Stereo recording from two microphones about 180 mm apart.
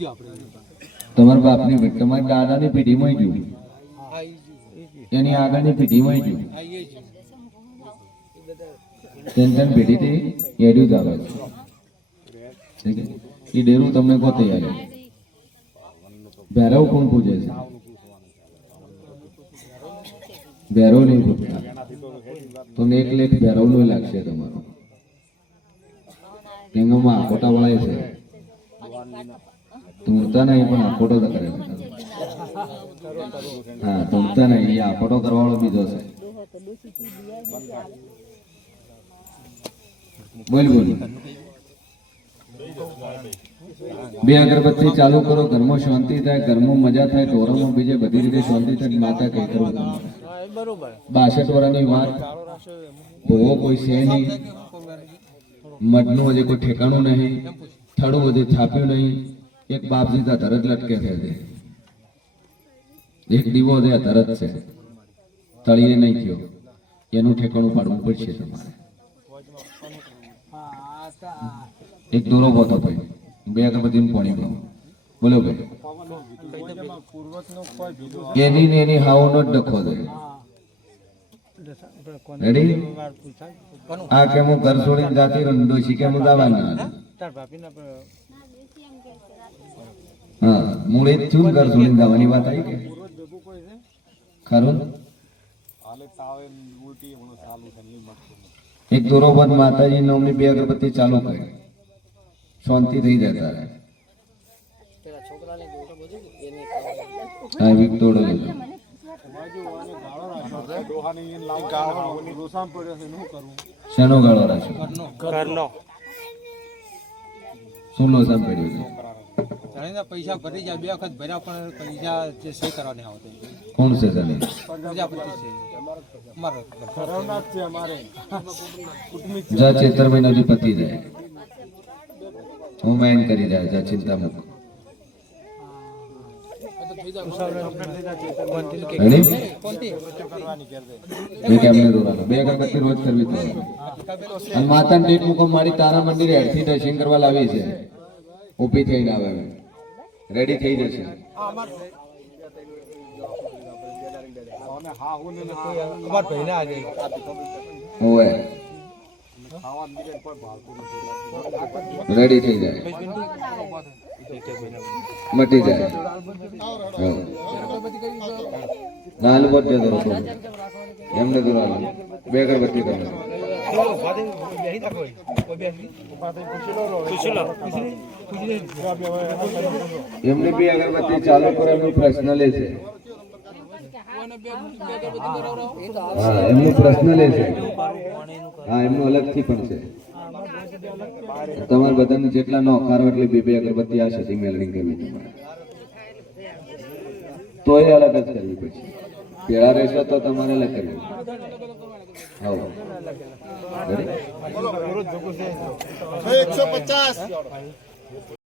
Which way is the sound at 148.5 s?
60° left (ahead or behind).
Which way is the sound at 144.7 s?
70° left (ahead or behind).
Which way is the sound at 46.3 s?
60° left (ahead or behind).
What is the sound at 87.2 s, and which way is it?
Speech, 5° right (ahead or behind).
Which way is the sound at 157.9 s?
45° left (ahead or behind).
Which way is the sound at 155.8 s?
30° right (ahead or behind).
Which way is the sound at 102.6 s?
65° left (ahead or behind).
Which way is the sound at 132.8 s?
65° left (ahead or behind).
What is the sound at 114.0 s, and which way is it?
A man's voice, 60° left (ahead or behind).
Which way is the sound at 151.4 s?
30° right (ahead or behind).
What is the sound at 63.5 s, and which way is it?
A man's voice, 65° left (ahead or behind).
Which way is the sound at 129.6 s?
70° left (ahead or behind).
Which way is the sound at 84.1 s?
70° left (ahead or behind).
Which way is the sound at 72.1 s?
65° left (ahead or behind).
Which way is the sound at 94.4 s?
65° left (ahead or behind).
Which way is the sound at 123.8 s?
65° left (ahead or behind).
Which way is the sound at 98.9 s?
65° left (ahead or behind).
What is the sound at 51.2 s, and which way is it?
A man's voice, 55° left (ahead or behind).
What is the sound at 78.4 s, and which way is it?
A man's voice, 75° left (ahead or behind).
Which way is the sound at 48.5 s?
65° left (ahead or behind).